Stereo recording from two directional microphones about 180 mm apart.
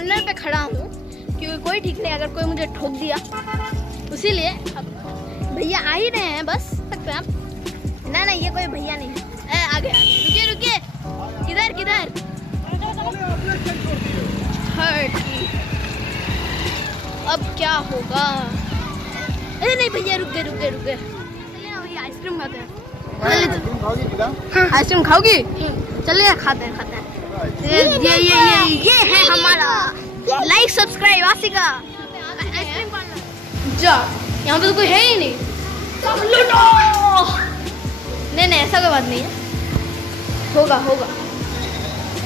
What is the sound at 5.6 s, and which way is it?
Speech, 15° right (ahead or behind).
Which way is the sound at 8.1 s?
15° right (ahead or behind).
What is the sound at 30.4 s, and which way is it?
A child's voice, 5° right (ahead or behind).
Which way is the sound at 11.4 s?
Centre (ahead or behind).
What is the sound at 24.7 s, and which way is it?
A child's voice, 20° right (ahead or behind).